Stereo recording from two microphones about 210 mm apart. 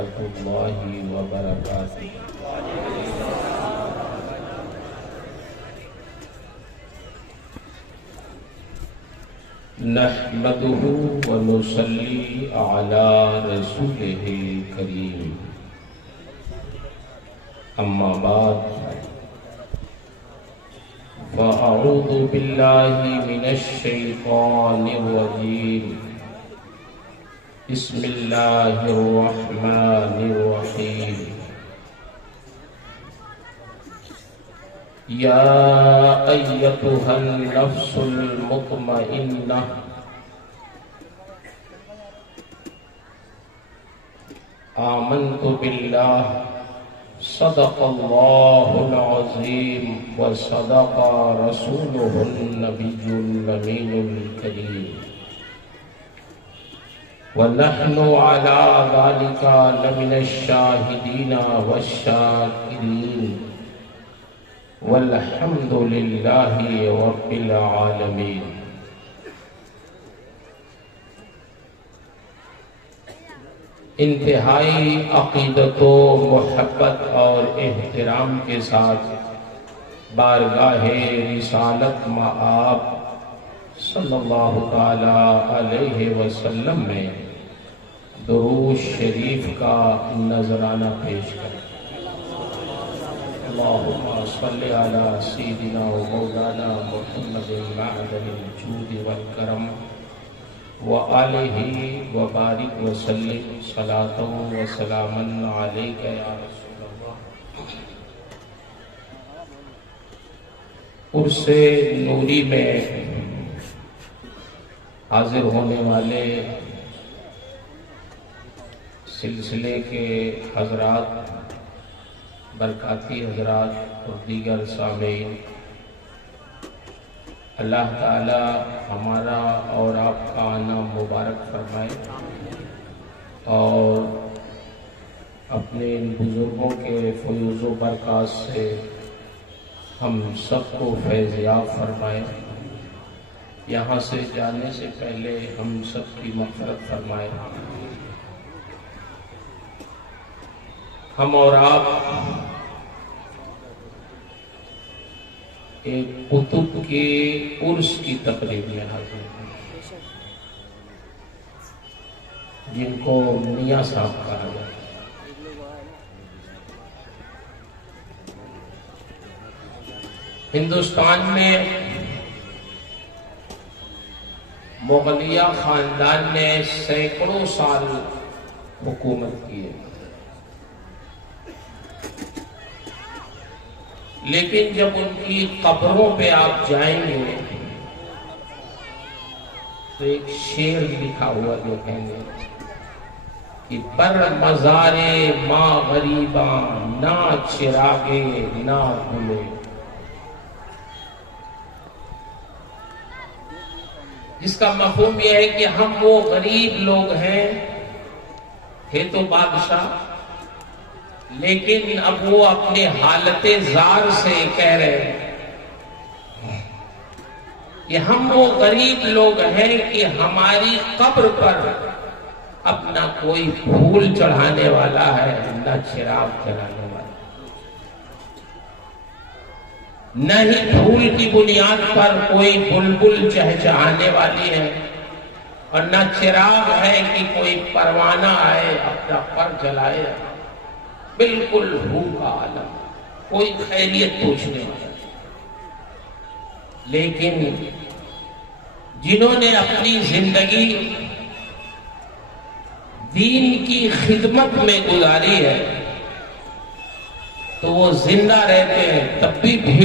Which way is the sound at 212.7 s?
55° left (ahead or behind).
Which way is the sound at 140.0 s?
55° left (ahead or behind).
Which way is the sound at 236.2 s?
55° left (ahead or behind).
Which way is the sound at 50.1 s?
55° left (ahead or behind).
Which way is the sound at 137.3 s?
60° left (ahead or behind).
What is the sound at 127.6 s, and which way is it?
A man's voice, 55° left (ahead or behind).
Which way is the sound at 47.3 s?
50° left (ahead or behind).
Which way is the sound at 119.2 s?
55° left (ahead or behind).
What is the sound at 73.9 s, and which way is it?
A man's voice, 55° left (ahead or behind).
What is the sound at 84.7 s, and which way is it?
A man's voice, 50° left (ahead or behind).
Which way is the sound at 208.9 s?
55° left (ahead or behind).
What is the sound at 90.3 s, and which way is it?
A man's voice, 50° left (ahead or behind).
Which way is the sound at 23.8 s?
50° left (ahead or behind).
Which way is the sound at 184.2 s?
55° left (ahead or behind).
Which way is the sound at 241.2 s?
55° left (ahead or behind).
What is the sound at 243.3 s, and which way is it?
Speech, 55° left (ahead or behind).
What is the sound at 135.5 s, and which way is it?
A man's voice, 55° left (ahead or behind).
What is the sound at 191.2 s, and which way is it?
A man's voice, 55° left (ahead or behind).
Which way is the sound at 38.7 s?
55° left (ahead or behind).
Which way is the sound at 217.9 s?
50° left (ahead or behind).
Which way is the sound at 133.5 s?
55° left (ahead or behind).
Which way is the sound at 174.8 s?
55° left (ahead or behind).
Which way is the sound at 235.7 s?
55° left (ahead or behind).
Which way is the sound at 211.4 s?
55° left (ahead or behind).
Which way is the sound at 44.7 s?
55° left (ahead or behind).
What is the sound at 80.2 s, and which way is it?
A man's voice, 55° left (ahead or behind).